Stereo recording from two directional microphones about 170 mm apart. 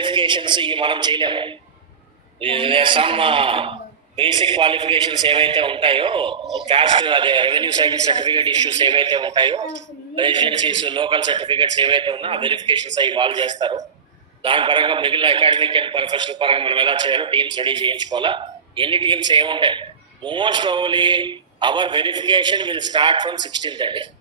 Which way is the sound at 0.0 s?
30° right (ahead or behind).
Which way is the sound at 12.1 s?
30° right (ahead or behind).